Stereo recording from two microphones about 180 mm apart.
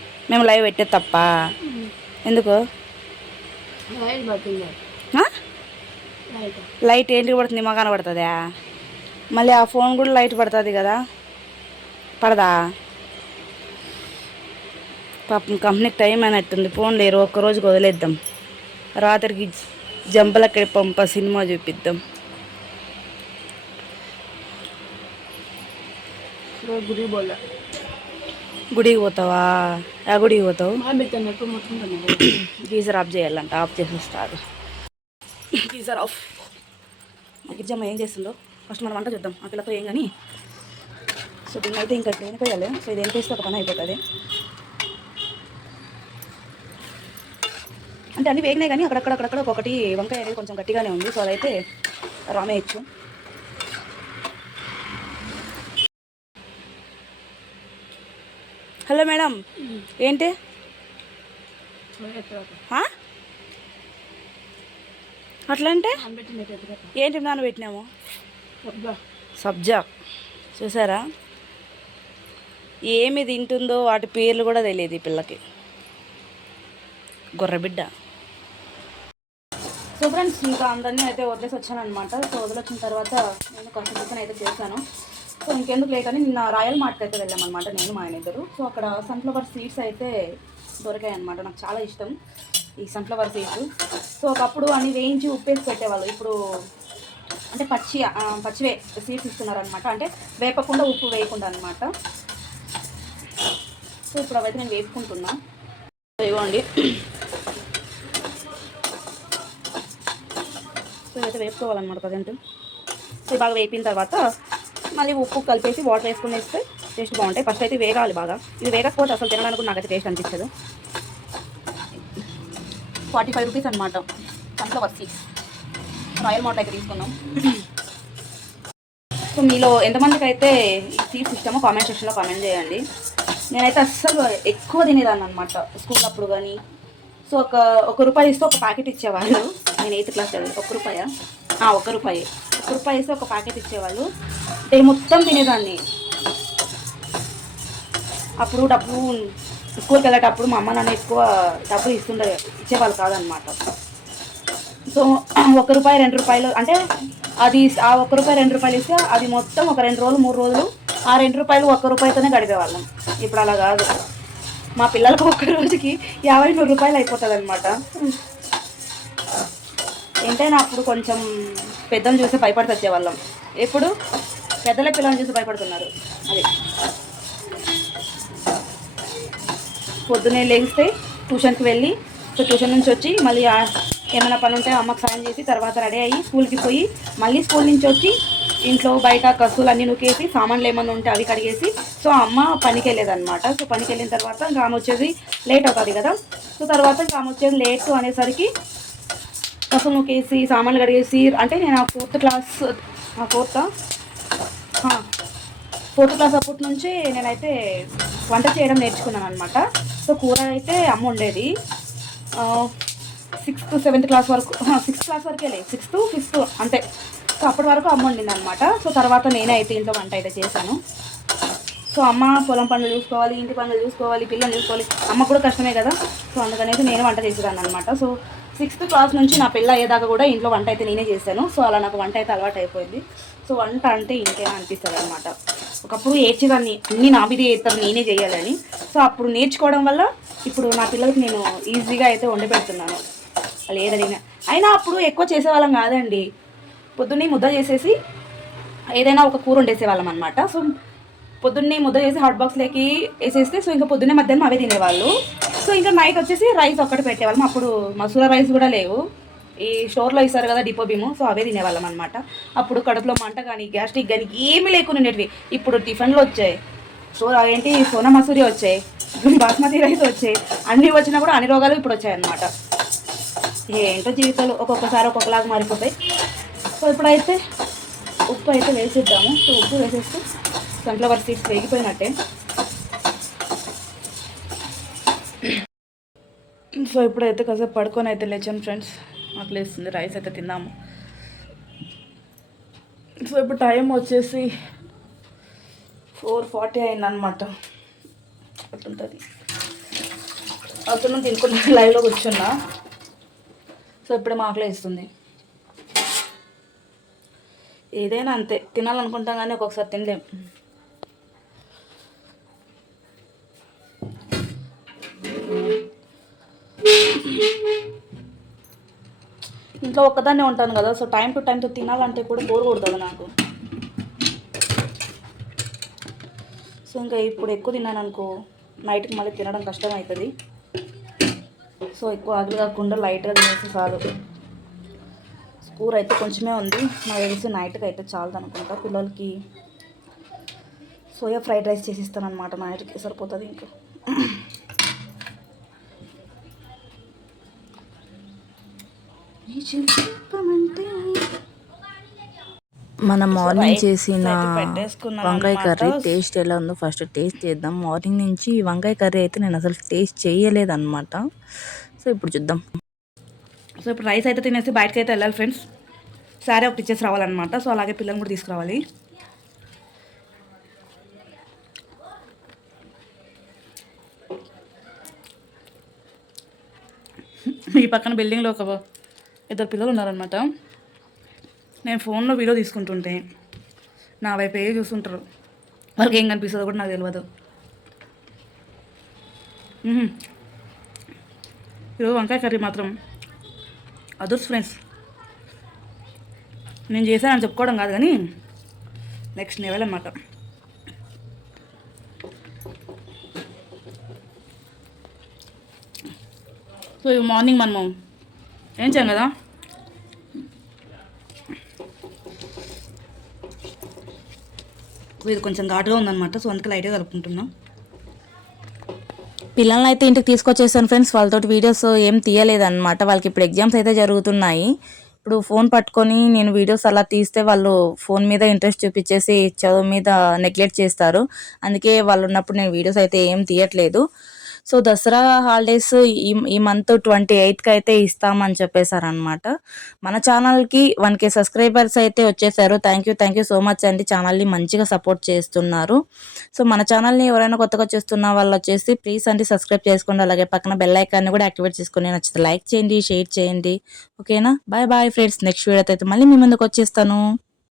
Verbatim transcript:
మేము లైవ్ పెట్టే తప్ప ఎందుకు లైట్ ఏంటికి పడుతుంది మా కనబడుతుందా మళ్ళీ ఆ ఫోన్ కూడా లైట్ పడుతుంది కదా పడదా పాపం కంపెనీకి టైం అయినట్టుంది ఫోన్ లేరు ఒక్కరోజుకి వదిలేద్దాం రాత్రికి జంపలక్కడి పంప సినిమా చూపిద్దాం గుడికి పోతావా ఆ గుడికి పోతావు గీజర్ ఆఫ్ చేయాలంట ఆఫ్ చేసి వస్తారు గీజర్ ఆఫ్ గిరిజమ్మ ఏం చేస్తుందో ఫస్ట్ మనం వంట చూద్దాం ఆ పిల్లతో ఏం కానీ సో దీన్ని అయితే ఇంకా దేనికేయాలి సో ఇది దేనికేస్తే ఒక పని అయిపోతుంది అంటే అన్నీ వేగినాయి కానీ అక్కడక్కడ అక్కడక్కడ ఒకటి వంకాయ అనేది కొంచెం గట్టిగానే ఉంది సో అదైతే రామేయచ్చు హలో మేడం ఏంటి అట్లా అంటే ఏంటి నానబెట్టినాము సబ్జా చూసారా ఏమి తింటుందో వాటి పేర్లు కూడా తెలియదు ఈ పిల్లకి గొర్రెబిడ్డ సో ఫ్రెండ్స్ ఇంకా అందరినీ అయితే వదిలేసి వచ్చాను అనమాట సో వదిలొచ్చిన తర్వాత నేను కొంచెం టిఫిన్ అయితే చేశాను సో ఇంకెందుకు లేకని నిన్న రాయల్ మార్ట్కి అయితే వెళ్ళామన్నమాట నేను మా ఆయన ఇద్దరు సో అక్కడ సన్ఫ్లవర్ సీడ్స్ అయితే దొరికాయి అనమాట నాకు చాలా ఇష్టం ఈ సన్ఫ్లవర్ సీడ్స్ సో ఒకప్పుడు అన్ని వేయించి ఉప్పేసి పెట్టేవాళ్ళు ఇప్పుడు అంటే పచ్చి పచ్చివే సీడ్స్ ఇస్తున్నారనమాట అంటే వేపకుండా ఉప్పు వేయకుండా అనమాట సో ఇప్పుడు అవైతే నేను వేసుకుంటున్నా ఇవ్వండి సో ఇవైతే వేసుకోవాలన్నమాట ప్రజెంట్ సో బాగా వేపిన తర్వాత మళ్ళీ ఉప్పు కలిపేసి వాటర్ వేసుకుని వేస్తే టేస్ట్ బాగుంటాయి ఫస్ట్ అయితే వేగాలి బాగా ఇది వేగకపోతే అసలు తినడానికి నాకైతే టేస్ట్ అనిపించదు ఫార్టీ ఫైవ్ రూపీస్ అనమాట సన్ఫ్లవర్ సీడ్స్ రాయల్ మార్ట్ అయితే తీసుకున్నాం సో మీలో ఎంతమందికి అయితే ఈ సీడ్స్ ఇష్టమో కామెంట్ సెక్షన్లో కామెంట్ చేయండి నేనైతే అస్సలు ఎక్కువ తినేదాన్ని అనమాట స్కూల్ అప్పుడు కానీ సో ఒక ఒక రూపాయి ఇస్తే ఒక ప్యాకెట్ ఇచ్చేవాళ్ళు నేను ఎయిత్ క్లాస్ చదివి ఒక రూపాయ ఒక రూపాయి ఒక రూపాయి ఇస్తే ఒక ప్యాకెట్ ఇచ్చేవాళ్ళు డే మొత్తం తినేదాన్ని అప్పుడు డబ్బు స్కూల్కి వెళ్ళేటప్పుడు మా అమ్మ నాన్న ఎక్కువ డబ్బులు ఇస్తుండే ఇచ్చేవాళ్ళు కాదనమాట సో ఒక రూపాయి రెండు రూపాయలు అంటే అది ఆ ఒక్క రూపాయి రెండు రూపాయలు ఇస్తే అది మొత్తం ఒక రెండు రోజులు మూడు రోజులు ఆ రెండు రూపాయలు ఒక్క రూపాయితోనే గడిపేవాళ్ళం ఇప్పుడు అలా కాదు మా పిల్లలకు ఒక్క రోజుకి యాభై నూరు రూపాయలు అయిపోతుంది అనమాట ఏంటైనా అప్పుడు కొంచెం పెద్దలు చూసి భయపడి వచ్చేవాళ్ళం ఎప్పుడు పెద్దల పిల్లల్ని చూసి భయపడుతున్నారు అది పొద్దున్నే లేస్తే ట్యూషన్కి వెళ్ళి సో ట్యూషన్ నుంచి వచ్చి మళ్ళీ ఏమైనా పని ఉంటే అమ్మకి సాయం చేసి తర్వాత రెడీ అయ్యి స్కూల్కి పోయి మళ్ళీ స్కూల్ నుంచి వచ్చి ఇంట్లో బయట కసులు అన్నీ నూకేసి సామాన్లు ఏమన్నా ఉంటే అవి కడిగేసి సో అమ్మ పనికి వెళ్ళేదన్నమాట సో పనికి వెళ్ళిన తర్వాత ఇంకా ఆమె వచ్చేది లేట్ అవుతుంది కదా సో తర్వాత ఇంకా ఆమె వచ్చేది లేట్ అనేసరికి కసులు నూకేసి సామాన్లు కడిగేసి అంటే నేను ఆ fourth class fourth fourth class అప్పటి నుంచి నేనైతే వంట చేయడం నేర్చుకున్నాను అనమాట సో కూర అయితే అమ్మ ఉండేది సిక్స్త్ సెవెంత్ క్లాస్ వరకు సిక్స్త్ క్లాస్ వరకే లేదు సిక్స్త్ ఫిఫ్త్ అంతే సో అప్పటి వరకు అమ్మ వండింది అనమాట సో తర్వాత నేనే అయితే ఇంట్లో వంట అయితే చేశాను సో అమ్మ పొలం పనులు చూసుకోవాలి ఇంటి పనులు చూసుకోవాలి పిల్లలు చూసుకోవాలి అమ్మ కూడా కష్టమే కదా సో అందుకనేసి నేను వంట చేసేదాన్ని అనమాట సో సిక్స్త్ క్లాస్ నుంచి నా పిల్ల అయ్యేదాకా కూడా ఇంట్లో వంట అయితే నేనే చేశాను సో అలా నాకు వంట అయితే అలవాటు అయిపోయింది సో వంట అంటే ఇంకేనా అనిపిస్తుంది అనమాట ఒకప్పుడు ఏడ్చేదాన్ని అన్నీ నా మీద చేస్తాను నేనే చేయాలని సో అప్పుడు నేర్చుకోవడం వల్ల ఇప్పుడు నా పిల్లలకి నేను ఈజీగా అయితే వండి పెడుతున్నాను లేదడిగినా అయినా అప్పుడు ఎక్కువ చేసేవాళ్ళం కాదండి పొద్దున్నే ముద్ద చేసేసి ఏదైనా ఒక కూర వండేసేవాళ్ళం అనమాట. సో పొద్దున్నే ముద్ద చేసి హాట్ బాక్స్లోకి వేసేస్తే సో ఇంకా పొద్దున్నే మధ్యాహ్నం అవే తినేవాళ్ళు. సో ఇంకా నైట్ వచ్చేసి రైస్ ఒక్కటి పెట్టేవాళ్ళం. అప్పుడు మసూర రైస్ కూడా లేవు, ఈ స్టోర్లో ఇస్తారు కదా డిపో బియ్యము, సో అవే తినేవాళ్ళం అనమాట. అప్పుడు కడుపులో మంట కానీ గ్యాస్ట్రిక్ కానీ ఏమీ లేకుండా ఉండేటివి. ఇప్పుడు టిఫిన్లు వచ్చాయి, సో ఏంటి సోనా మసూరి వచ్చాయి, బాస్మతి రైస్ వచ్చాయి, అన్నీ వచ్చినా కూడా అన్ని రోగాలు ఇప్పుడు వచ్చాయన్నమాట. ఏంటో జీవితాలు ఒక్కొక్కసారి ఒక్కొక్కలాగా మారిపోతాయి. సో ఇప్పుడైతే ఉప్పు అయితే వేసేద్దాము. సో ఉప్పు వేసేస్తే సన్ఫ్లవర్ సీడ్స్ వేగిపోయినట్టే. సో ఇప్పుడైతే కాసేపు పడుకొని అయితే లేచాను ఫ్రెండ్స్, అట్లా వేస్తుంది. రైస్ అయితే తిందాము. సో ఇప్పుడు టైం వచ్చేసి ఫోర్ ఫార్టీ అయిందనమాట. అట్లుంటుంది. అతను తినుకుంటే లైవ్లో కూర్చున్నా. సో ఇప్పుడే మాటలు వేస్తుంది. ఏదైనా అంతే, తినాలనుకుంటాం కానీ ఒక్కొక్కసారి తినలేం. ఇంట్లో ఒక్కదాన్నే ఉంటాను కదా, సో టైం టు టైంతో తినాలంటే కూడా బోర్ కొడుతుంది నాకు. సో ఇంకా ఇప్పుడు ఎక్కువ తిన్నాను అనుకో నైట్కి మళ్ళీ తినడం కష్టం అవుతుంది. సో ఎక్కువ ఆకలి కాకుండా లైట్గా తినేసి చాలు. కూర అయితే కొంచెమే ఉంది, నాకు తెలిసి నైట్కి అయితే చాలదు అనుకుంటా. పిల్లలకి సోయా ఫ్రైడ్ రైస్ చేసి ఇస్తాను అనమాట, నైట్కి సరిపోతుంది. ఇంకా మనం మార్నింగ్ చేసిన వంకాయ కర్రీ టేస్ట్ ఎలా ఉందో ఫస్ట్ టేస్ట్ చేద్దాం. మార్నింగ్ నుంచి వంకాయ కర్రీ అయితే నేను అసలు టేస్ట్ చేయలేదు అనమాట. సో ఇప్పుడు చూద్దాం. సో ఇప్పుడు రైస్ అయితే తినేసి బయటకి అయితే వెళ్ళాలి ఫ్రెండ్స్. సారీ ఒకటి ఇచ్చేసి రావాలన్నమాట. సో అలాగే పిల్లల్ని కూడా తీసుకురావాలి. ఈ పక్కన బిల్డింగ్లో ఒక ఇద్దరు పిల్లలు ఉన్నారనమాట. నేను ఫోన్లో వీడియో తీసుకుంటుంటే నా వైపు ఏ చూస్తుంటారు, వాళ్ళకి ఏం కనిపిస్తుందో కూడా నాకు తెలియదు. ఈరోజు వంకాయ కర్రీ మాత్రం అదర్స్ ఫ్రెండ్స్. నేను చేశానని చెప్పుకోవడం కాదు కానీ నెక్స్ట్ లెవెల్ అన్నమాట. సో ఈ మార్నింగ్ మనము ఏం చేయం కదా, ఇది కొంచెం ఘాటుగా ఉందన్నమాట. సో అందుకే లైట్గా కలుపుకుంటున్నాం. పిల్లల్ని అయితే ఇంటికి తీసుకొచ్చేసాను ఫ్రెండ్స్. వాళ్ళతో వీడియోస్ ఏం తీయలేదన్నమాట. వాళ్ళకి ఇప్పుడు ఎగ్జామ్స్ అయితే జరుగుతున్నాయి. ఇప్పుడు ఫోన్ పట్టుకొని నేను వీడియోస్ అలా తీస్తే వాళ్ళు ఫోన్ మీద ఇంట్రెస్ట్ చూపించేసి చదువు మీద నెగ్లెక్ట్ చేస్తారు. అందుకే వాళ్ళు ఉన్నప్పుడు నేను వీడియోస్ అయితే ఏం తీయట్లేదు. సో దసరా హాలిడేస్ ఈ ఈ మంత్ ట్వంటీ ఎయిత్కి అయితే ఇస్తామని చెప్పేశారనమాట. మన ఛానల్కి వన్ కే సబ్స్క్రైబర్స్ అయితే వచ్చేసారు. Thank you thank you so much అండి. ఛానల్ని మంచిగా సపోర్ట్ చేస్తున్నారు. సో మన ఛానల్ని ఎవరైనా కొత్తగా చూస్తున్న వాళ్ళు వచ్చేసి ప్లీజ్ అండి సబ్స్క్రైబ్ చేసుకోండి. అలాగే పక్కన బెల్ ఐకాన్ని కూడా యాక్టివేట్ చేసుకుని నచ్చితే లైక్ చేయండి, షేర్ చేయండి. ఓకేనా, బాయ్ బాయ్ ఫ్రెండ్స్. నెక్స్ట్ వీడియోతో అయితే మళ్ళీ మీ ముందుకు వచ్చేస్తాను.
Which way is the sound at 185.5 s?
10° right (ahead or behind).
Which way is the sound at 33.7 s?
10° left (ahead or behind).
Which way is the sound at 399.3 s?
10° right (ahead or behind).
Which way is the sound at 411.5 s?
Centre (ahead or behind).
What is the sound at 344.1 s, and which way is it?
Throat clearing, 20° right (ahead or behind).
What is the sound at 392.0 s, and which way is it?
Speech, 10° right (ahead or behind).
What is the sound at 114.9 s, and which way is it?
Speech, 15° right (ahead or behind).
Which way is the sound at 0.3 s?
5° left (ahead or behind).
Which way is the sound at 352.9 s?
10° left (ahead or behind).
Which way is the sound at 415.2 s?
30° left (ahead or behind).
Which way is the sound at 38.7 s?
10° left (ahead or behind).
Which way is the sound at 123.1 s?
Centre (ahead or behind).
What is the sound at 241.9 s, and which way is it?
A woman's voice, centre (ahead or behind).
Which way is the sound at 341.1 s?
20° right (ahead or behind).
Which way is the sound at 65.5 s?
10° left (ahead or behind).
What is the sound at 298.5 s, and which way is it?
Speech, 15° right (ahead or behind).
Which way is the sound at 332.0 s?
25° right (ahead or behind).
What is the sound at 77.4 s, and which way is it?
Speech, 5° right (ahead or behind).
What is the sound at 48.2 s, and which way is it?
A woman's voice, 5° right (ahead or behind).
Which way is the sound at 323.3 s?
65° right (ahead or behind).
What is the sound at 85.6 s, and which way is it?
A woman's voice, 20° right (ahead or behind).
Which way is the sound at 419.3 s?
25° left (ahead or behind).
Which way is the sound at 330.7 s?
55° right (ahead or behind).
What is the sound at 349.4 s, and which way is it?
Speech, 25° right (ahead or behind).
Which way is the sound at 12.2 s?
10° left (ahead or behind).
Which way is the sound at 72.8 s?
5° left (ahead or behind).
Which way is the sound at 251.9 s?
10° right (ahead or behind).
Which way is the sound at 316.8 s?
25° right (ahead or behind).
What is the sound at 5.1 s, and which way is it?
Speech, 15° left (ahead or behind).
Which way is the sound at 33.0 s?
Centre (ahead or behind).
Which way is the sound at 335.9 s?
20° right (ahead or behind).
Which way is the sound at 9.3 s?
20° left (ahead or behind).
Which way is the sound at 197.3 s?
10° right (ahead or behind).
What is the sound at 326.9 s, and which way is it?
A woman's voice, 25° right (ahead or behind).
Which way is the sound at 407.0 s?
30° left (ahead or behind).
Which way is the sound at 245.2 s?
Centre (ahead or behind).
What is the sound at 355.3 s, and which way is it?
Speech, 15° left (ahead or behind).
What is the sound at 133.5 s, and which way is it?
Speech, 15° right (ahead or behind).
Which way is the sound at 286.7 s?
10° right (ahead or behind).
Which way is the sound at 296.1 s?
10° right (ahead or behind).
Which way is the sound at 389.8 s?
5° right (ahead or behind).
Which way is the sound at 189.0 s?
5° right (ahead or behind).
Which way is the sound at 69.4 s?
5° left (ahead or behind).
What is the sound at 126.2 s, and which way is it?
A woman's voice, 5° right (ahead or behind).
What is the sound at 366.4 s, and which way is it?
A woman's voice, centre (ahead or behind).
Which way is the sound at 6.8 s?
10° left (ahead or behind).